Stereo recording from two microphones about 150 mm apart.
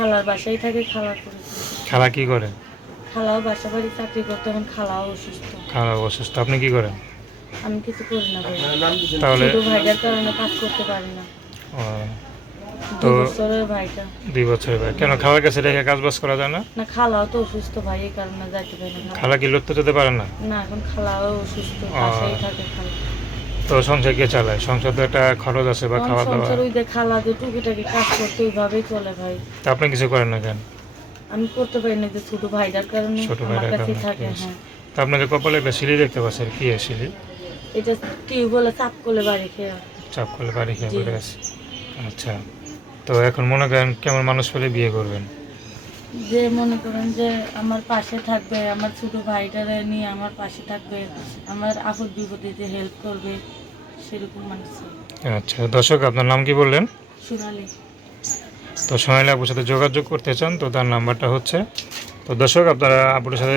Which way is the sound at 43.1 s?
Centre (ahead or behind).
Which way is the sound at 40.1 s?
Centre (ahead or behind).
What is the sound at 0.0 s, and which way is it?
Speech, 35° left (ahead or behind).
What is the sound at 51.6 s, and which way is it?
Speech, 40° left (ahead or behind).